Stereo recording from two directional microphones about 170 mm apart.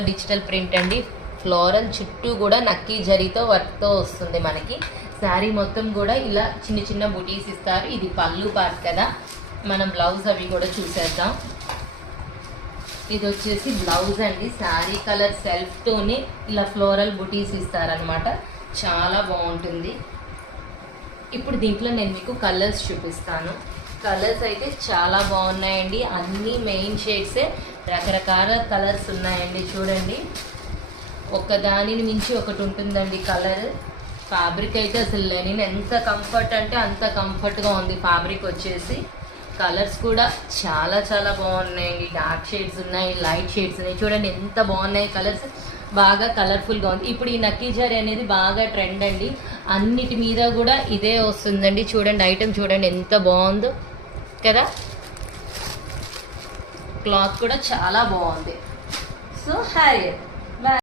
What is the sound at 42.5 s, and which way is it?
A woman's voice, 15° right (ahead or behind).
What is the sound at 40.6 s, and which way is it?
A woman's voice, 10° right (ahead or behind).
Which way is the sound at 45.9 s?
30° right (ahead or behind).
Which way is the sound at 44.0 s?
10° right (ahead or behind).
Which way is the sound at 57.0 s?
50° right (ahead or behind).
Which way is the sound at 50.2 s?
35° right (ahead or behind).